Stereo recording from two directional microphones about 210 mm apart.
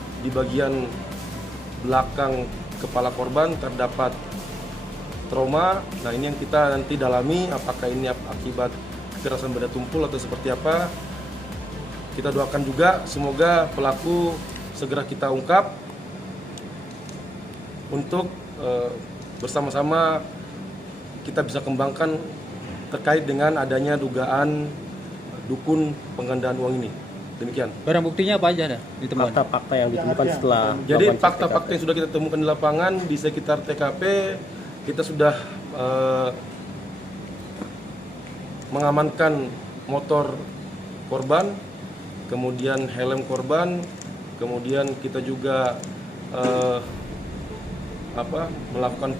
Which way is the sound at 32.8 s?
Centre (ahead or behind).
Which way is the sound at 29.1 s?
25° left (ahead or behind).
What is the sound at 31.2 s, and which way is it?
A man's voice, centre (ahead or behind).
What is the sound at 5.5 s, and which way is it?
Speech, 5° right (ahead or behind).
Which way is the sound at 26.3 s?
Centre (ahead or behind).